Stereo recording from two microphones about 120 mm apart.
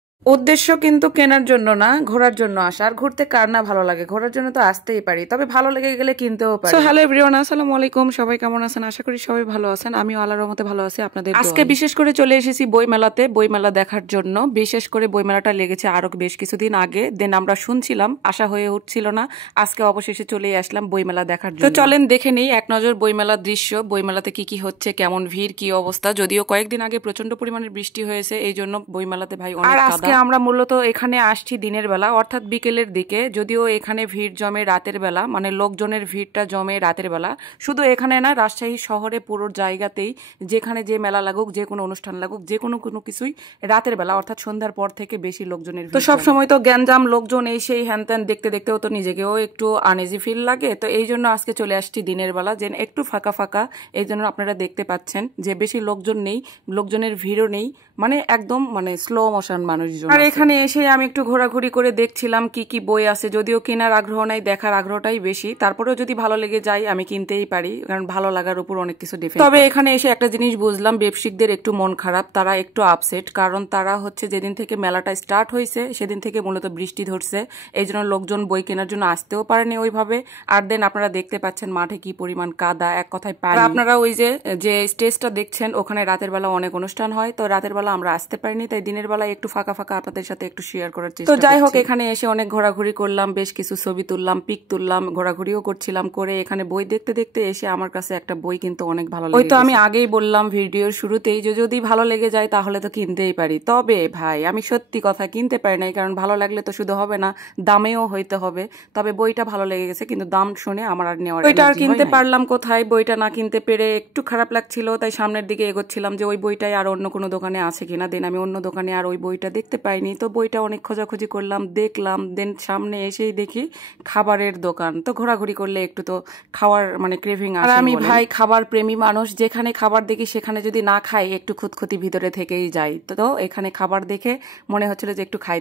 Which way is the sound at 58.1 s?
40° right (ahead or behind).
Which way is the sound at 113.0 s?
20° right (ahead or behind).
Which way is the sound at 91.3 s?
35° right (ahead or behind).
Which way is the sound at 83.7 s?
20° right (ahead or behind).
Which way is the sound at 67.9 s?
25° right (ahead or behind).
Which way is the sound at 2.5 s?
35° right (ahead or behind).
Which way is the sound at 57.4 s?
30° right (ahead or behind).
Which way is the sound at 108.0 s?
25° right (ahead or behind).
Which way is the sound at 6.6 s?
55° right (ahead or behind).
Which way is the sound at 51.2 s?
30° right (ahead or behind).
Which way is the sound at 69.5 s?
25° right (ahead or behind).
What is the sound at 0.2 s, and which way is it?
Speech, 50° right (ahead or behind).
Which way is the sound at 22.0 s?
30° right (ahead or behind).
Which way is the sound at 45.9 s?
35° right (ahead or behind).